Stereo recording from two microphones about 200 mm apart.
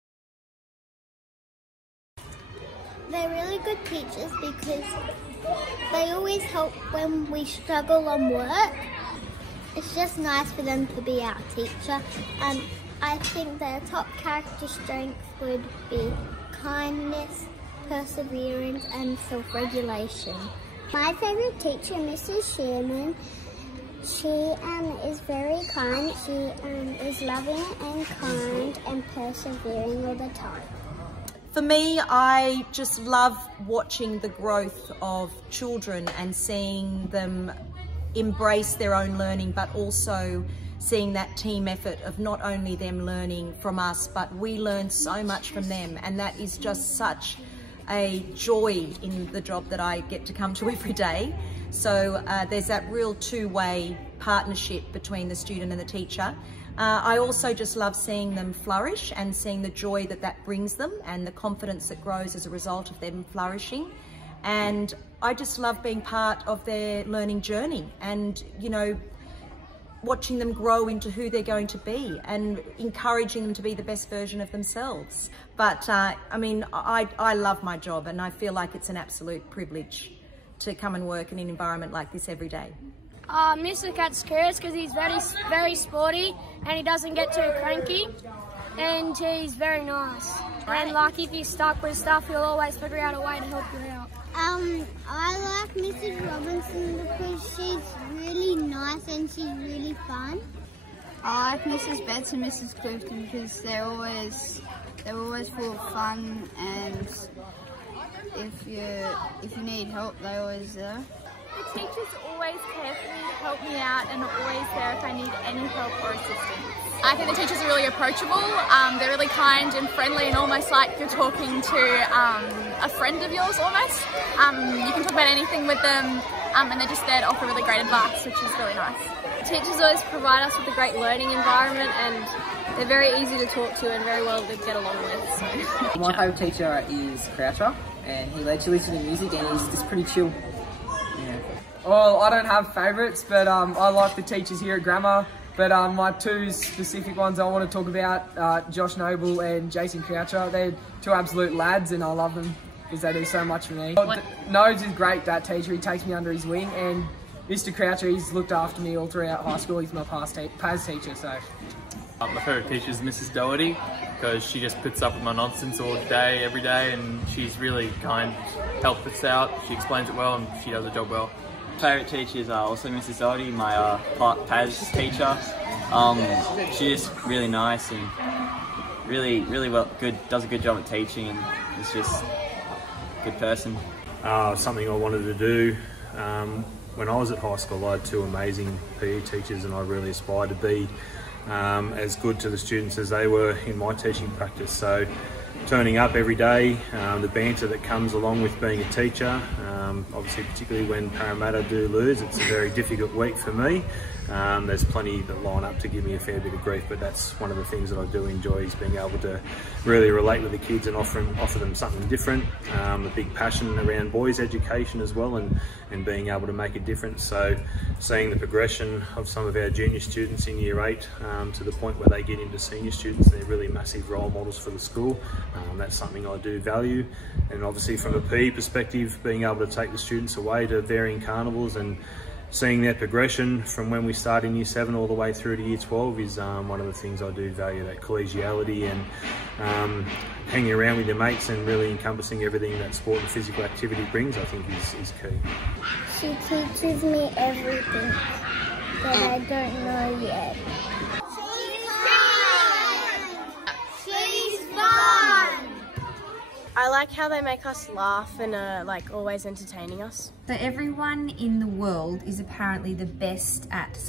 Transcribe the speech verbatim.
They're really good teachers because they always help when we struggle on work. It's just nice for them to be our teacher, and I think their top character strength would be kindness, perseverance and self-regulation. My favourite teacher, Missus Sherman, she um, is very kind. She um, is loving and kind and persevering all the time. For me, I just love watching the growth of children and seeing them embrace their own learning, but also seeing that team effort of not only them learning from us, but we learn so much from them. And that is just such a joy in the job that I get to come to every day. So uh, there's that real two-way partnership between the student and the teacher. Uh, I also just love seeing them flourish and seeing the joy that that brings them and the confidence that grows as a result of them flourishing. And I just love being part of their learning journey and, you know, watching them grow into who they're going to be and encouraging them to be the best version of themselves. But uh, I mean, I, I love my job and I feel like it's an absolute privilege to come and work in an environment like this every day. Uh, Mister Katsoukaris, because he's very, very sporty and he doesn't get too cranky and he's very nice. Right. And like if you're stuck with stuff, he'll always figure out a way to help you out. Um, I like Missus Robinson because she's really nice and she's really fun. I like Missus Betts and Missus Clifton because they're always they're always full of fun, and if you if you need help, they're always there. The teachers always carefully help me out and are always there if I need any help or assistance. I think the teachers are really approachable. Um, they're really kind and friendly and almost like you're talking to um, a friend of yours almost. Um, you can talk about anything with them um, and they're just there to offer really great advice, which is really nice. Teachers always provide us with a great learning environment and they're very easy to talk to and very well to get along with. So. My favourite teacher is Croucher, and he lets you listen to music and he's just pretty chill. Yeah. Well, I don't have favourites, but um, I like the teachers here at Grammar. But um, my two specific ones I want to talk about, uh, Josh Noble and Jason Croucher. They're two absolute lads and I love them because they do so much for me. What? Nodes is great, that teacher. He takes me under his wing, and Mister Croucher, he's looked after me all throughout high school. He's my past te past teacher, so. Uh, my favourite teacher is Missus Doherty because she just puts up with my nonsense all day, every day, and she's really kind, helps us out. She explains it well and she does the job well. Favourite teachers are also Missus Doherty, my uh, P A S teacher. Um, she's just really nice and really, really well, good. Does a good job at teaching, and is just a good person. Uh, something I wanted to do um, when I was at high school. I had two amazing P E teachers, and I really aspired to be um, as good to the students as they were in my teaching practice. So, turning up every day, um, the banter that comes along with being a teacher, um, obviously particularly when Parramatta do lose, it's a very difficult week for me. Um, there's plenty that line up to give me a fair bit of grief, but that's one of the things that I do enjoy, is being able to really relate with the kids and offer them, offer them something different. Um, a big passion around boys' education as well, and, and being able to make a difference. So seeing the progression of some of our junior students in year eight um, to the point where they get into senior students, they're really massive role models for the school. Um, that's something I do value. And obviously from a P E perspective, being able to take the students away to varying carnivals and seeing their progression from when we start in year seven all the way through to year twelve is um, one of the things I do value, that collegiality and um, hanging around with your mates and really encompassing everything that sport and physical activity brings, I think is, is key. She teaches me everything that I don't know yet. She's fun! She's fun! I like how they make us laugh and are like always entertaining us. So everyone in the world is apparently the best at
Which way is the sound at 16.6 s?
5° right (ahead or behind).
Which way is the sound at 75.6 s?
5° left (ahead or behind).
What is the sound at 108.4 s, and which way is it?
A woman's voice, 10° left (ahead or behind).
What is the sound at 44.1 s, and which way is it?
A woman's voice, 5° left (ahead or behind).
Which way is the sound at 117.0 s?
Centre (ahead or behind).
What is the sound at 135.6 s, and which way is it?
Speech, 5° left (ahead or behind).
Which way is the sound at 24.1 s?
15° left (ahead or behind).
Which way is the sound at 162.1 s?
10° left (ahead or behind).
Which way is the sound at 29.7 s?
5° right (ahead or behind).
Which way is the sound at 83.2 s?
5° right (ahead or behind).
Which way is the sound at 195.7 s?
5° left (ahead or behind).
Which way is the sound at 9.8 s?
5° right (ahead or behind).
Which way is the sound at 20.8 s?
15° left (ahead or behind).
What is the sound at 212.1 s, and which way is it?
Speech, 5° left (ahead or behind).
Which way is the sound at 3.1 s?
Centre (ahead or behind).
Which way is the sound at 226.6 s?
5° left (ahead or behind).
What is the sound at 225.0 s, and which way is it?
Speech, 5° left (ahead or behind).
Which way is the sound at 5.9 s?
Centre (ahead or behind).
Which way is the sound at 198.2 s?
5° left (ahead or behind).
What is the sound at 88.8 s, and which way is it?
A woman's voice, 5° right (ahead or behind).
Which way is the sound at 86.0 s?
5° right (ahead or behind).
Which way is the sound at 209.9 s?
5° left (ahead or behind).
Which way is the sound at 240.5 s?
5° left (ahead or behind).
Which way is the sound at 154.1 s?
5° left (ahead or behind).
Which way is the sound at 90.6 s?
5° right (ahead or behind).